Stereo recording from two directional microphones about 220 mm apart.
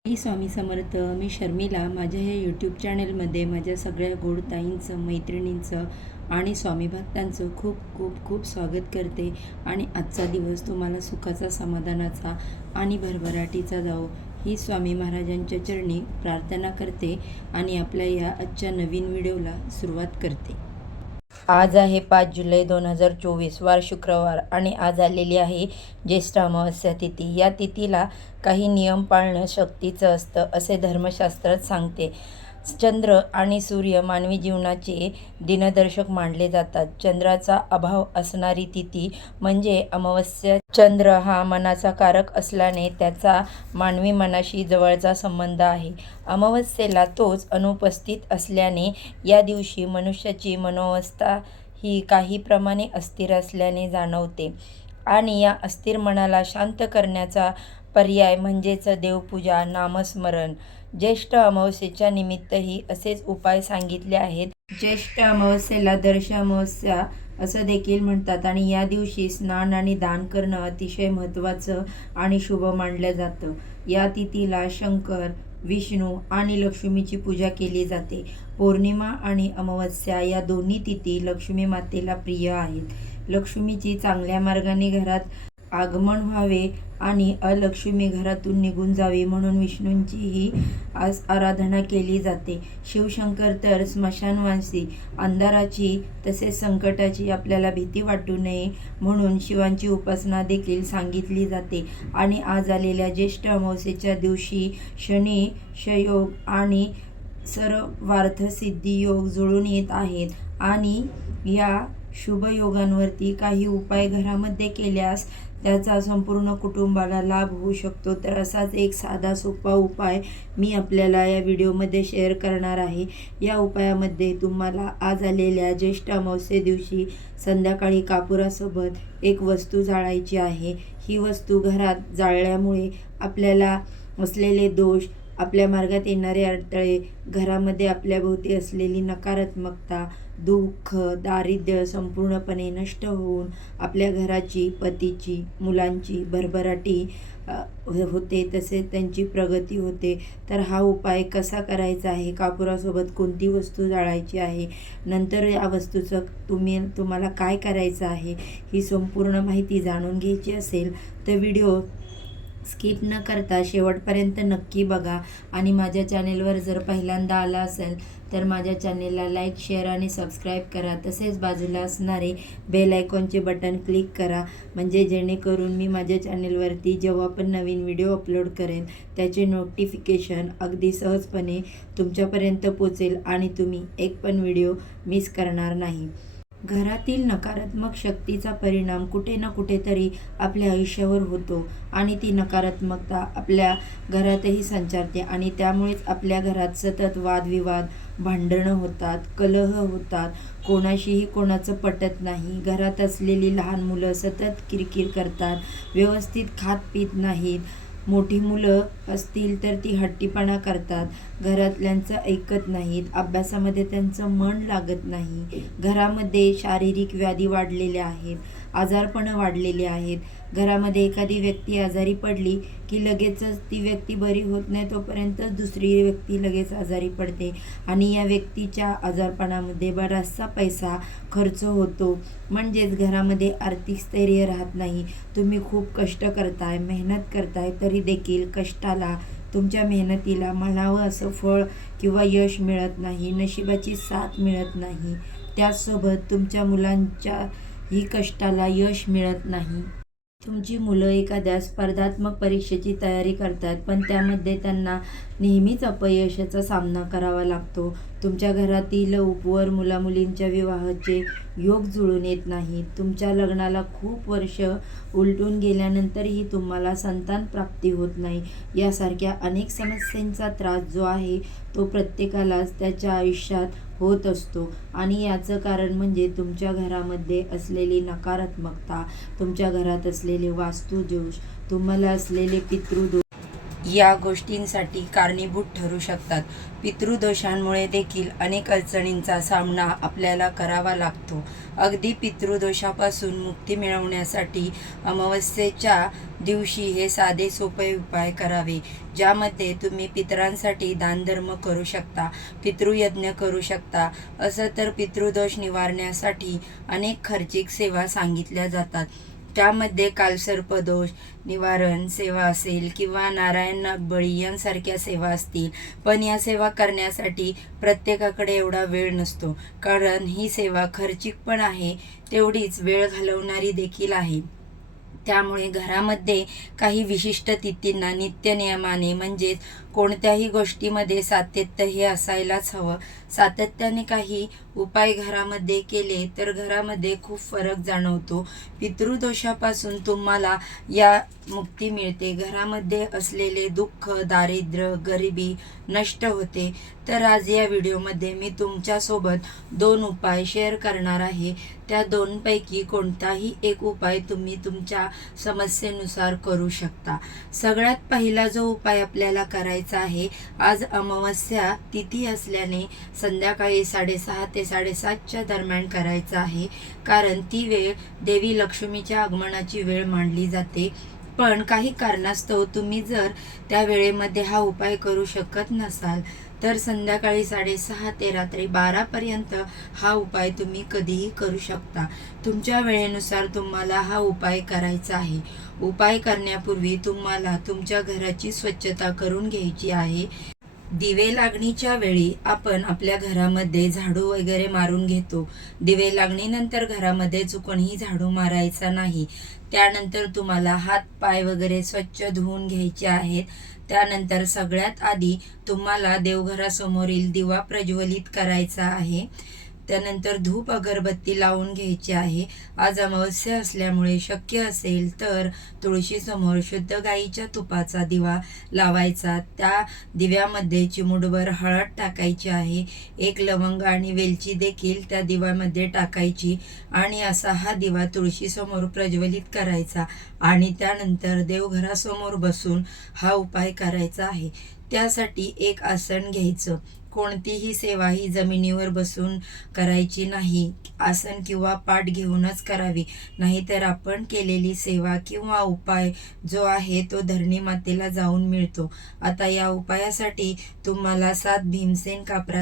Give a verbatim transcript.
मी स्वामी समर्थ. मी शर्मिला. माझ्या ह्या यूट्यूब चॅनलमध्ये माझ्या सगळ्या गोड ताईंचं, मैत्रिणींचं आणि स्वामी भक्तांचं खूप खूप खूप स्वागत करते. आणि आजचा दिवस तुम्हाला सुखाचा, समाधानाचा आणि भरभराटीचा जावो ही स्वामी महाराजांच्या चरणी प्रार्थना करते आणि आपल्या या आजच्या नवीन व्हिडिओला सुरुवात करते. आज आहे पाच जुलै दोन हजार चोवीस, वार शुक्रवार आणि आज आलेली आहे ज्येष्ठ अमावस्या तिथी. या तिथीला काही नियम पाळणं शक्तीचं असतं असे धर्मशास्त्रात सांगते. चंद्र आणि सूर्य मानवी जीवनाचे दिनदर्शक मानले जातात. चंद्राचा अभाव असणारी तिथी म्हणजे अमावस्या. चंद्र हा मनाचा कारक असल्याने त्याचा मानवी मनाशी जवळचा संबंध आहे. अमावस्येला तोच अनुपस्थित असल्याने या दिवशी मनुष्याची मनोवस्था ही काही प्रमाणे अस्थिर असल्याने जाणवते आणि या अस्थिर मनाला शांत करण्याचा पर्याय म्हणजेच देवपूजा, नामस्मरण. ज्येष्ठ अमावस्येच्या निमित्तही असेच उपाय सांगितले आहेत. ज्येष्ठ अमावस्येला दर्श अमावस्या असं देखील म्हणतात आणि या दिवशी स्नान आणि दान करणं अतिशय महत्त्वाचं आणि शुभ मानलं जातं. या तिथीला शंकर, विष्णू आणि लक्ष्मीची पूजा केली जाते. पौर्णिमा आणि अमावस्या या दोन्ही तिथी लक्ष्मी मातेला प्रिय आहेत. लक्ष्मीची चांगल्या मार्गाने घरात आगमन व्हावे आणि अलक्ष्मी घरातून निघून जावी म्हणून विष्णूंचीही आज आराधना केली जाते. शिवशंकर तर स्मशानवासी, अंधाराची तसेच संकटाची आपल्याला भीती वाटू नये म्हणून शिवांची उपासना देखील सांगितली जाते. आणि आज आलेल्या ज्येष्ठ अमावस्येच्या दिवशी शनी शयोग आणि सर्वार्थ सिद्धी योग जुळून येत आहेत आणि या शुभ योगांवरती काही उपाय घरामध्ये केल्यास त्याचा संपूर्ण कुटुंबाला लाभ होऊ शकतो. तर असाच एक साधा सोपा उपाय मी आपल्याला या व्हिडिओमध्ये शेअर करणार आहे. या उपायामध्ये तुम्हाला आज आलेल्या ज्येष्ठ अमावस्ये दिवशी संध्याकाळी कापुरासोबत एक वस्तू जाळायची आहे. ही वस्तू घरात जाळल्यामुळे आपल्याला असलेले दोष, आपल्या मार्गात येणारे अडथळे, घरामध्ये आपल्याभोवती असलेली नकारात्मकता, दुःख, दारिद्र्य संपूर्णपणे नष्ट होऊन आपल्या घराची, पतीची, मुलांची भरभराटी होते, तसेच त्यांची प्रगती होते. तर हा उपाय कसा करायचा आहे, कापुरासोबत कोणती वस्तू जाळायची आहे, नंतर या वस्तूचं तुम्ही तुम्हाला काय करायचं आहे ही संपूर्ण माहिती जाणून घ्यायची असेल तर व्हिडिओ स्किप न करता शेवटपर्यंत नक्की बघा. आणि माझ्या चॅनेलवर जर पहिल्यांदा आला असेल तर माझ्या चॅनेलला लाईक, शेअर आणि सबस्क्राईब करा. तसेच बाजूला असणारे बेल आयकॉनचे बटन क्लिक करा म्हणजे जेणेकरून मी माझ्या चॅनेलवरती जेव्हा पण नवीन व्हिडिओ अपलोड करेन त्याचे नोटिफिकेशन अगदी सहजपणे तुमच्यापर्यंत पोचेल आणि तुम्ही एक पण व्हिडिओ मिस करणार नाही. घरातील नकारात्मक शक्तीचा परिणाम कुठे ना कुठेतरी आपल्या आयुष्यावर होतो आणि ती नकारात्मकता आपल्या घरातही संचारते आणि त्यामुळेच आपल्या घरात सतत वादविवाद, भांडणं होतात, कलह होतात, कोणाशीही कोणाचं पटत नाही. घरात असलेली लहान मुलं सतत किरकिर करतात, व्यवस्थित खात पीत नाहीत. मोठी मुलं असतील तर ती हट्टीपणा करतात, घरातल्यांचं ऐकत नाहीत, अभ्यासामध्ये त्यांचं मन लागत नाही. घरामध्ये शारीरिक व्याधी वाढलेल्या आहेत, आजारपणं वाढलेले आहेत. घरामध्ये एखादी व्यक्ती आजारी पडली की लगेचच ती व्यक्ती बरी होत नाही तोपर्यंत दुसरी व्यक्ती लगेच आजारी पडते. आणि या व्यक्तीच्या आजारपणामध्ये बराचसा पैसा खर्च होतो, म्हणजेच घरामध्ये आर्थिक स्थैर्य राहत नाही. तुम्ही खूप कष्ट करताय, मेहनत करताय, तरी देखील कष्टाला, तुमच्या मेहनतीला म्हणावं असं फळ किंवा यश मिळत नाही, नशिबाची साथ मिळत नाही. त्याचसोबत तुमच्या मुलांच्याही कष्टाला यश मिळत नाही. तुमची मुलं एखाद्या स्पर्धात्मक परीक्षेची तयारी करतात, पण त्यामध्ये त्यांना नेहमीच अपयशाचा सामना करावा लागतो. तुमच्या घरातील उपवर मुलामुलींच्या विवाहाचे योग जुळून येत नाहीत. तुमच्या लग्नाला खूप वर्ष उलटून गेल्यानंतरही तुम्हाला संतान प्राप्ती होत नाही. यासारख्या अनेक समस्यांचा त्रास जो आहे तो प्रत्येकालाच त्याच्या आयुष्यात होत असतो. आणि याचं कारण म्हणजे तुमच्या घरामध्ये असलेली नकारात्मकता, तुमच्या घरात असलेले वास्तुदोष, तुम्हाला असलेले पितृदोष या गोष्टींसाठी कारणीभूत ठरू शकतात. पितृदोषांमुळे देखील अनेक अडचणींचा सामना आपल्याला करावा लागतो. अगदी पितृदोषापासून मुक्ती मिळवण्यासाठी अमावस्येच्या दिवशी हे साधे सोपे उपाय करावे, ज्यामध्ये तुम्ही पितरांसाठी दानधर्म करू शकता, पितृयज्ञ करू शकता. असं तर पितृदोष निवारण्यासाठी अनेक खर्चिक सेवा सांगितल्या जातात. त्यामध्ये कालसर्पदोष निवारण सेवा असेल किंवा नारायण बळी यांसारख्या सेवा असतील. पण या सेवा करण्यासाठी प्रत्येकाकडे एवढा वेळ नसतो, कारण ही सेवा खर्चिक पण आहे, तेवढीच वेळ घालवणारी देखील आहे. त्यामुळे घरामध्ये काही विशिष्ट तिथींना नित्यनियमाने, म्हणजेच कोणत्याही गोष्टीमध्ये सातत्य हे असायलाच हवं. सातत्याने काही उपाय घरामध्ये केले तर घरामध्ये खूप फरक जाणवतो. पितृदोषापासून तुम्हाला या मुक्ती मिळते. घरामध्ये असलेले दुःख, दारिद्र्य, गरिबी नष्ट होते. तर आज या व्हिडिओमध्ये मी तुमच्यासोबत दोन उपाय शेअर करणार आहे. त्या दोनपैकी कोणताही एक उपाय तुम्ही तुमच्या समस्येनुसार करू शकता. सगळ्यात पहिला जो उपाय आपल्याला करायचा आहे, आज अमावस्या तिथी असल्याने संध्याकाळी साडेसहा ते साडेसातच्या दरम्यान करायचा आहे, कारण ती वेळ देवी लक्ष्मीच्या आगमनाची वेळ मानली जाते. पण काही कारणास्तव तुम्ही जर त्या वेळेमध्ये हा उपाय करू शकत नसाल तर संध्याकाळी साडेसहा ते रात्री बारापर्यंत हा उपाय तुम्ही कधीही करू शकता. तुमच्या वेळेनुसार तुम्हाला हा उपाय करायचा आहे. उपाय करण्यापूर्वी तुम्हाला तुमच्या घराची स्वच्छता करून घ्यायची आहे. दिवे लागणीच्या वेळी आपण आपल्या घरामध्ये झाडू वगैरे मारून घेतो. दिवे लागणीनंतर घरामध्ये चुकूनही झाडू मारायचा नाही. त्यानंतर तुम्हाला हात पाय वगैरे स्वच्छ धुवून घ्यायचे आहेत. त्यानंतर सगळ्यात आधी तुम्हाला देवघरासमोरील दिवा प्रज्वलित करायचा आहे. त्यानंतर धूप अगरबत्ती लावून घ्यायची आहे. आज अमावस्या असल्यामुळे शक्य असेल तर तुळशीसमोर शुद्ध गाईच्या तुपाचा दिवा लावायचा. त्या दिव्यामध्ये चिमूटभर हळद टाकायची आहे. एक लवंग आणि वेलची देखील त्या दिव्यामध्ये टाकायची आणि असा हा दिवा तुळशीसमोर प्रज्वलित करायचा आणि त्यानंतर देवघरासमोर बसून हा उपाय करायचा आहे. त्यासाठी एक आसन घ्यायचं. कोणतीही सेवा ही जमिनीवर बसून करायची नाही. आसन किंवा पाठ घेऊनच करावी, नाहीतर आपण केलेली सेवा किंवा उपाय जो आहे तो धरणी मातेला जाऊन मिळतो. आता या उपायासाठी तुम्हाला सात भीमसेन कापरा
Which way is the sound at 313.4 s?
50° left (ahead or behind).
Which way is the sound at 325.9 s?
45° left (ahead or behind).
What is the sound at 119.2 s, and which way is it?
Speech, 35° left (ahead or behind).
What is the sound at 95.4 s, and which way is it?
A woman's voice, 35° left (ahead or behind).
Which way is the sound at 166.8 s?
35° left (ahead or behind).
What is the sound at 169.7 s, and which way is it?
Speech, 35° left (ahead or behind).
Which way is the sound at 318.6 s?
45° left (ahead or behind).